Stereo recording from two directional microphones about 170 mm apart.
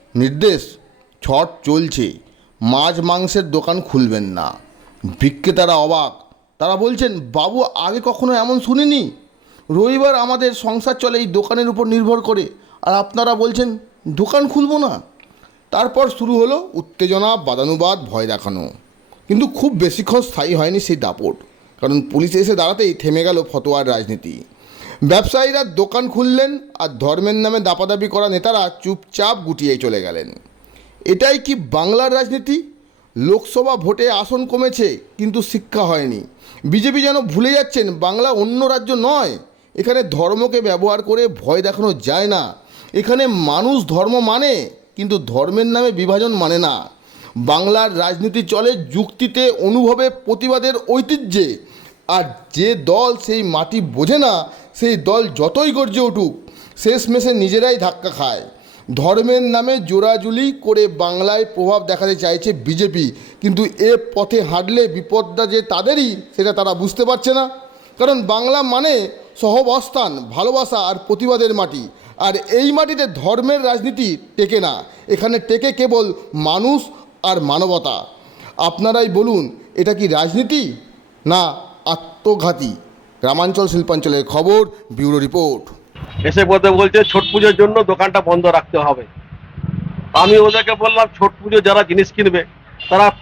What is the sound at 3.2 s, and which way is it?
A man's voice, 35° right (ahead or behind).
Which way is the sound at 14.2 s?
40° right (ahead or behind).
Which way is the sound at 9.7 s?
40° right (ahead or behind).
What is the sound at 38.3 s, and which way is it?
A man's voice, 25° right (ahead or behind).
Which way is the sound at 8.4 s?
25° right (ahead or behind).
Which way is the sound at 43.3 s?
25° right (ahead or behind).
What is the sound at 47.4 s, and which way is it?
A man's voice, 25° right (ahead or behind).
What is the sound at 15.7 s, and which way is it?
A man's voice, 35° right (ahead or behind).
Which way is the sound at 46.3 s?
20° right (ahead or behind).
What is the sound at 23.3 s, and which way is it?
Speech, 40° right (ahead or behind).